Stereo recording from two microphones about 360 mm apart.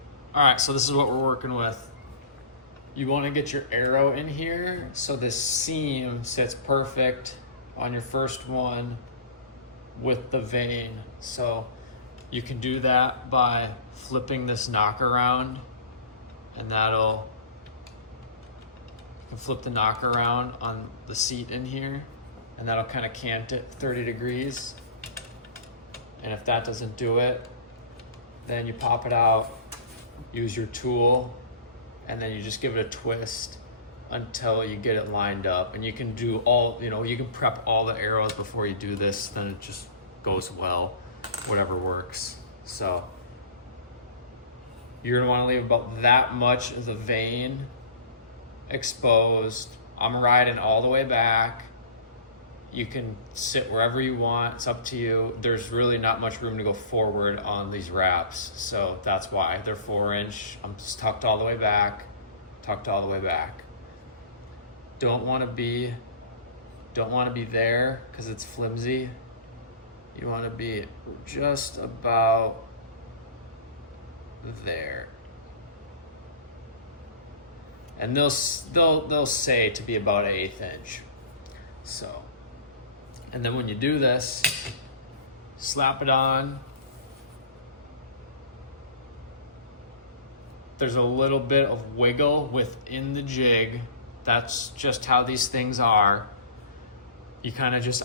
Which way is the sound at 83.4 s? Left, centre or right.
Left.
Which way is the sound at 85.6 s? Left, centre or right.
Left.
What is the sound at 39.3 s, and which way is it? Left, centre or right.
Speech, left.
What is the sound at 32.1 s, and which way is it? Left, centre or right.
Speech, left.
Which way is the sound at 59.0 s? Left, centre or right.
Left.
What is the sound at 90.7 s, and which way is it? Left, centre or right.
A man's voice, left.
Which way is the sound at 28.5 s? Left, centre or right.
Left.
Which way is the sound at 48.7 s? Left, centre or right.
Left.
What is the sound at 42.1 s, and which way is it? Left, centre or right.
Speech, left.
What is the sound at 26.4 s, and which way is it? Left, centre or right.
Speech, left.